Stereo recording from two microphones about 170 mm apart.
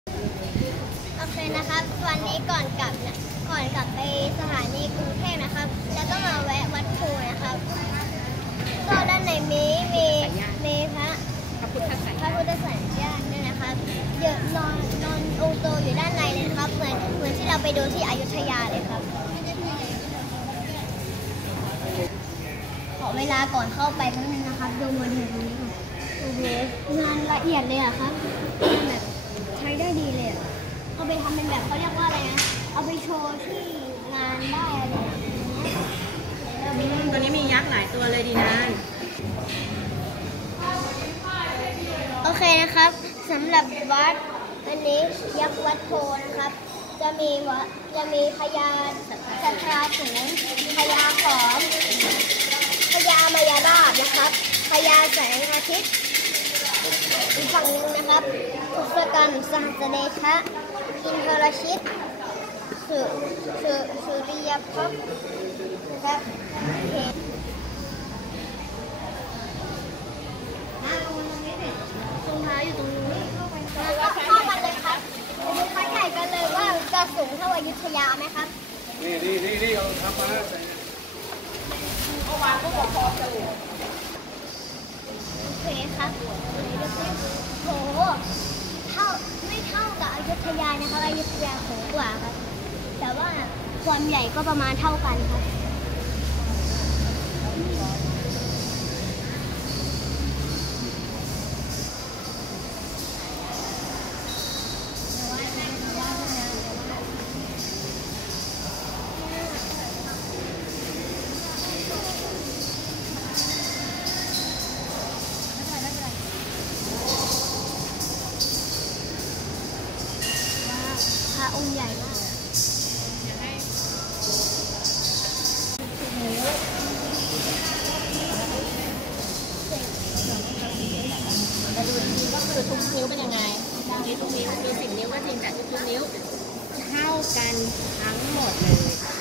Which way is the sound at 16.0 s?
Centre (ahead or behind).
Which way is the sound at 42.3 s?
70° left (ahead or behind).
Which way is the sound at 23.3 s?
Centre (ahead or behind).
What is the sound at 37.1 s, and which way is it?
A woman's voice, 65° right (ahead or behind).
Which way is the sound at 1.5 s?
Centre (ahead or behind).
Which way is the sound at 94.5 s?
5° left (ahead or behind).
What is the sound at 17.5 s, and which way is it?
Speech, centre (ahead or behind).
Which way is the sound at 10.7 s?
10° right (ahead or behind).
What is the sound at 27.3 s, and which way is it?
A child's voice, 25° right (ahead or behind).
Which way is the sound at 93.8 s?
25° left (ahead or behind).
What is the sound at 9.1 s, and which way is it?
Child singing, 5° right (ahead or behind).